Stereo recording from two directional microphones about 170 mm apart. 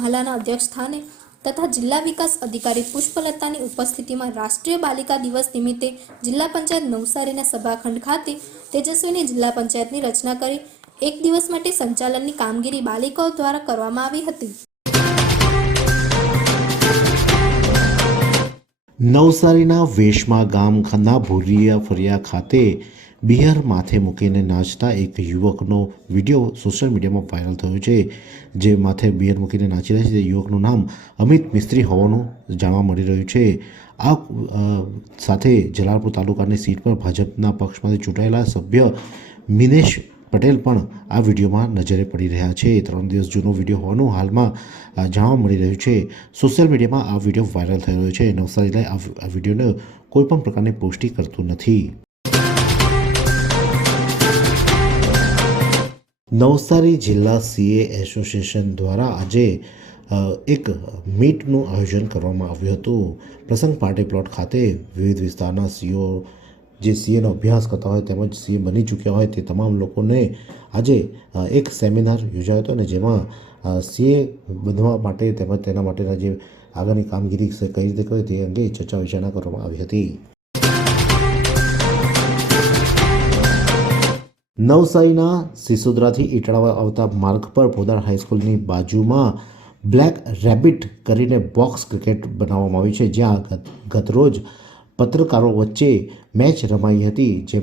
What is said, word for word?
ભાલાના અધ્યક્ષ સ્થાને તથા જિલ્લા વિકાસ અધિકારી પુષ્પલતાની ઉપસ્થિતિમાં રાષ્ટ્રીય બાલિકા દિવસ નિમિત્તે જિલ્લા પંચાયત નવસારીના સભાખંડ ખાતે તેજસ્વીની જિલ્લા પંચાયતની રચના કરી એક દિવસ માટે સંચાલનની કામગીરી બાલિકાઓ દ્વારા કરવામાં આવી હતી. નવસારીના વેશમા ગામ ખન્ના ભુરિયા ફરિયા ખાતે બિયર માથે મૂકીને નાચતા એક યુવકનો વિડીયો સોશિયલ મીડિયામાં વાયરલ થયો છે. જે માથે બિયર મૂકીને નાચી રહ્યા છે તે યુવકનું નામ અમિત મિસ્ત્રી હોવાનું જાણવા મળી રહ્યું છે. આ સાથે જલાલપુર તાલુકાની સીટ પર ભાજપના પક્ષમાંથી ચૂંટાયેલા સભ્ય મિનેશ પટેલ પણ આ વિડીયોમાં નજરે પડી રહ્યા છે. ત્રણ દિવસ જૂનો વિડીયો હોવાનું હાલમાં જાણવા મળી રહ્યું છે. સોશિયલ મીડિયામાં આ વિડીયો વાયરલ થઈ રહ્યો છે. નવસારી લાઈવ આ વિડીયોને કોઈપણ પ્રકારની પુષ્ટિ કરતું નથી. નવસારી જિલ્લા સીએ એસોસિએશન દ્વારા આજે એક મીટનું આયોજન કરવામાં આવ્યું હતું. પ્રસંગ પાર્ટી પ્લોટ ખાતે વિવિધ વિસ્તારના સીઓ જે સીએનો અભ્યાસ કરતા હોય તેમજ સીએ બની ચૂક્યા હોય તે તમામ લોકોને આજે એક સેમિનાર યોજાયો હતો અને જેમાં સીએ બનવા માટે તેમજ તેના માટેના જે આગળની કામગીરી કઈ રીતે કરે તે અંગે ચર્ચા વિચારણા કરવામાં આવી હતી. નવસારીના સિસોદરાથી ઇટાળા આવતા માર્ગ પર પોદાર હાઈસ્કૂલની બાજુમાં બ્લેક રેબિટ કરીને બોક્સ ક્રિકેટ બનાવવામાં આવી છે, જ્યાં ગતરોજ પત્રકારો વચ્ચે મેચ રમાઈ હતી. જેમાં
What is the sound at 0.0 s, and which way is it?
A woman's voice, 30° right (ahead or behind).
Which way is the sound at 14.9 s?
Centre (ahead or behind).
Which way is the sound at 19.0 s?
40° right (ahead or behind).